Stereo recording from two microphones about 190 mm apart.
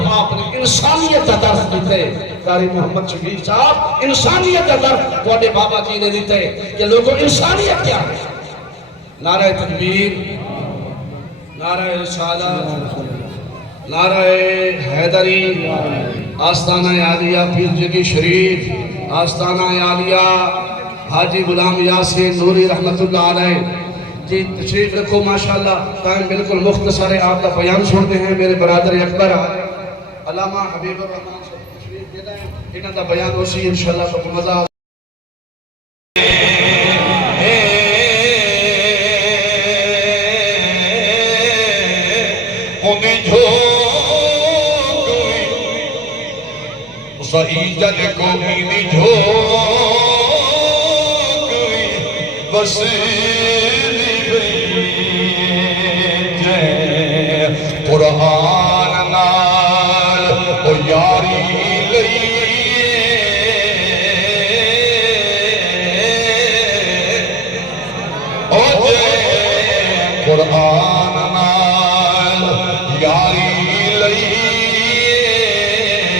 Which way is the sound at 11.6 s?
35° left (ahead or behind).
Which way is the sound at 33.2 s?
50° left (ahead or behind).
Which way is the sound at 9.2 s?
35° left (ahead or behind).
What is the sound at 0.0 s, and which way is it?
A man's voice, 35° left (ahead or behind).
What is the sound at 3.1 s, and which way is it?
A man's voice, 35° left (ahead or behind).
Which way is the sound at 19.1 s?
10° left (ahead or behind).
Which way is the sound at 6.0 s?
35° left (ahead or behind).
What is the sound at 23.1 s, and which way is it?
A man's voice, 45° left (ahead or behind).